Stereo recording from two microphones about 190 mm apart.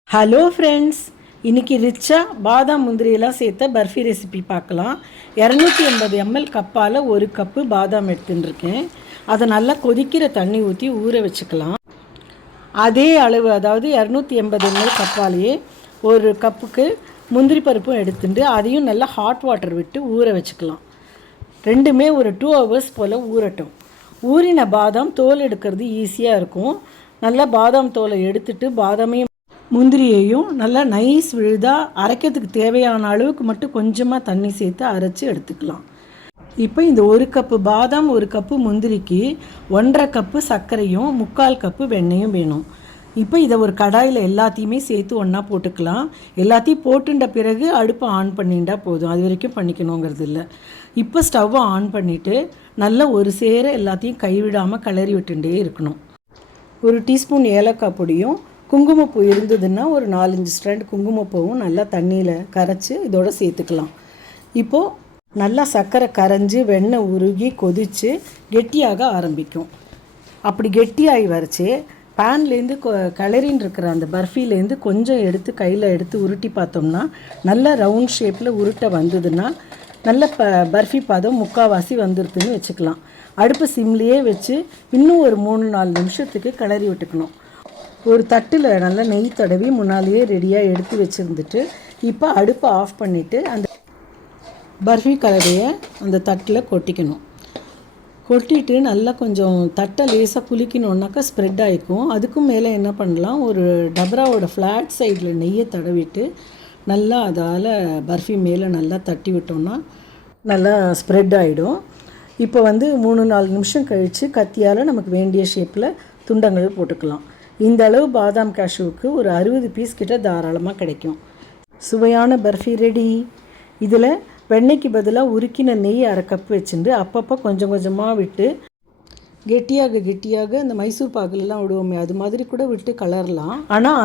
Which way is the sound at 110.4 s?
15° left (ahead or behind).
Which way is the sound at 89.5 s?
20° left (ahead or behind).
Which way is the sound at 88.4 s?
15° left (ahead or behind).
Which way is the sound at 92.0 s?
15° left (ahead or behind).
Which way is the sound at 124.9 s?
90° left.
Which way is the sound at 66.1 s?
70° left (ahead or behind).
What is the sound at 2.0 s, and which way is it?
Speech, 10° left (ahead or behind).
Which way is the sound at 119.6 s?
90° left.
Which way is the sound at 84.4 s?
10° left (ahead or behind).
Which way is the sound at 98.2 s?
30° left (ahead or behind).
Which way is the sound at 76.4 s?
5° left (ahead or behind).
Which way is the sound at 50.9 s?
15° left (ahead or behind).